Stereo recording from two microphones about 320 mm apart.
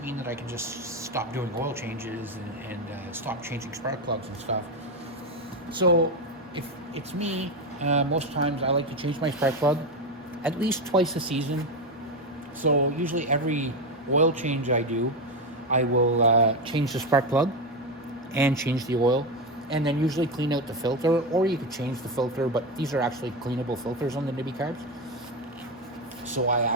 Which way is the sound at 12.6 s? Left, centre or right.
Right.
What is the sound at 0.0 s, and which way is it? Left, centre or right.
A man's voice, centre.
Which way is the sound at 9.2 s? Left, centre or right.
Centre.